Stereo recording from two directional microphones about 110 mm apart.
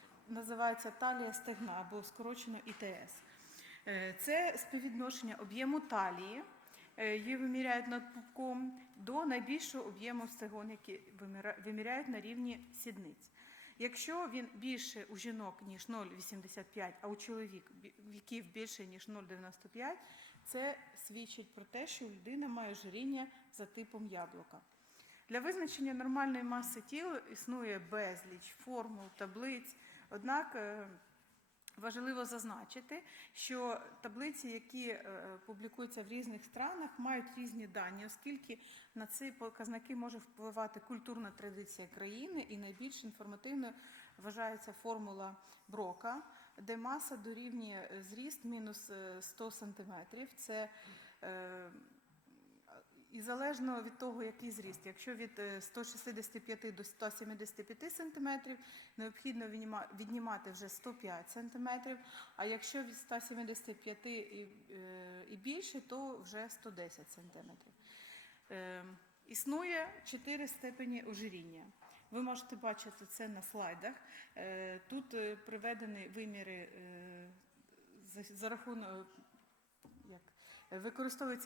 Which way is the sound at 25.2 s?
15° right (ahead or behind).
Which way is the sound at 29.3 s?
15° right (ahead or behind).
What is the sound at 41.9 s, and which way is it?
Speech, 50° right (ahead or behind).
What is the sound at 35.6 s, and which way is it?
Speech, 50° right (ahead or behind).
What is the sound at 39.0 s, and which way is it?
A woman's voice, 20° right (ahead or behind).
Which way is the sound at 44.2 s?
25° right (ahead or behind).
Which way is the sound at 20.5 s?
45° right (ahead or behind).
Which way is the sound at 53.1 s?
35° right (ahead or behind).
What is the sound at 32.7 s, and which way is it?
A woman's voice, 15° right (ahead or behind).